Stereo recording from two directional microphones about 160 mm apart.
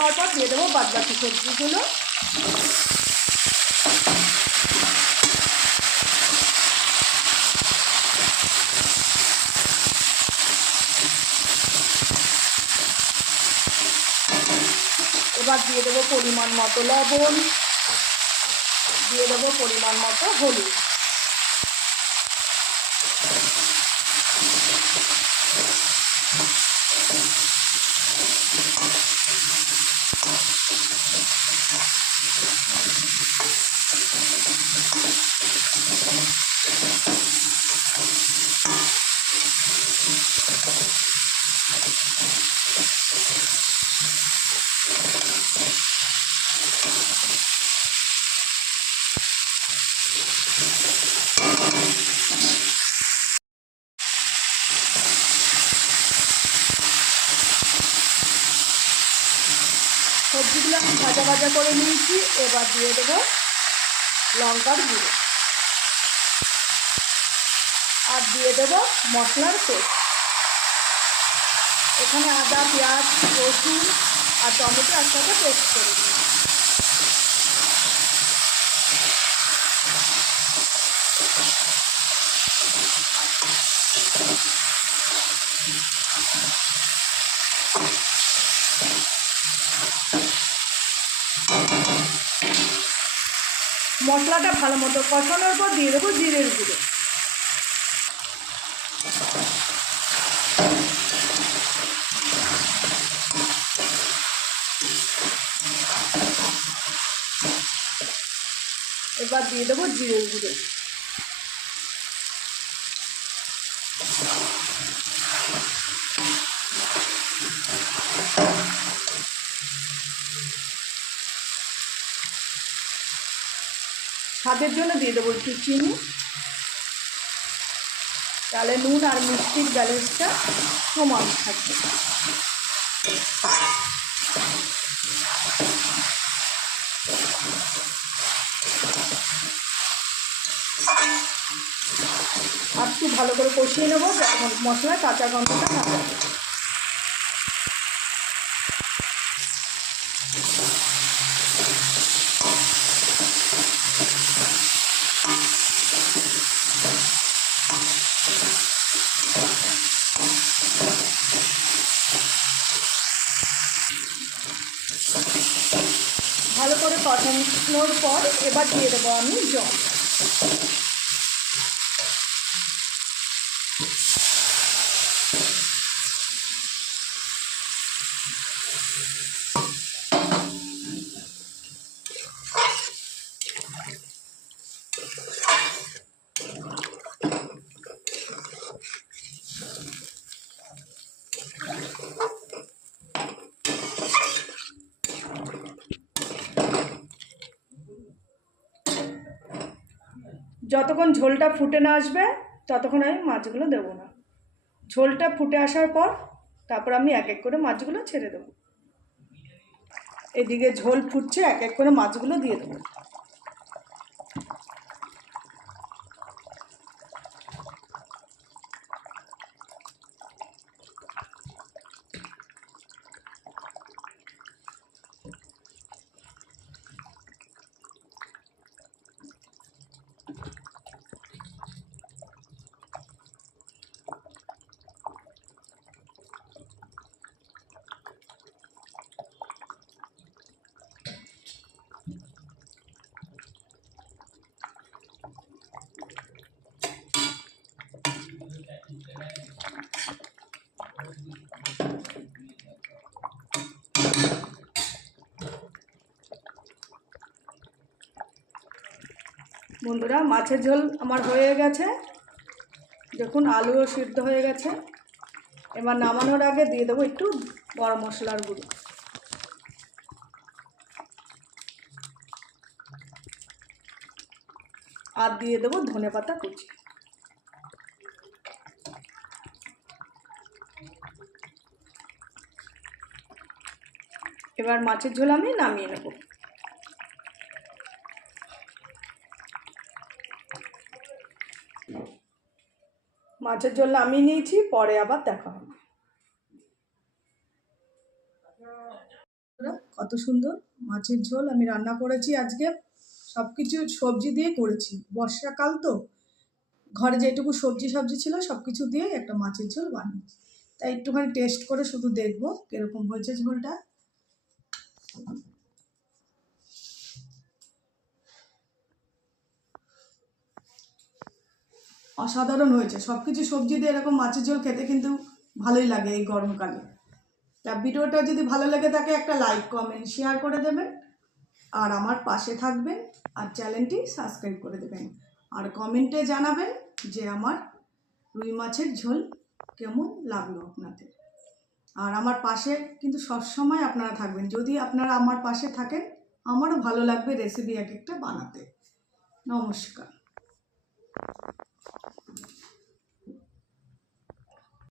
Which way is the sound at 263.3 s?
20° right (ahead or behind).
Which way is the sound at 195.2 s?
40° right (ahead or behind).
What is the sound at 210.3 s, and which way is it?
Speech, 15° right (ahead or behind).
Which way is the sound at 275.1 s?
25° right (ahead or behind).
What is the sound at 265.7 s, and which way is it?
Speech, 25° right (ahead or behind).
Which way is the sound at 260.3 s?
20° right (ahead or behind).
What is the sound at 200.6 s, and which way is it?
Speech, 15° right (ahead or behind).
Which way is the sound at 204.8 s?
15° right (ahead or behind).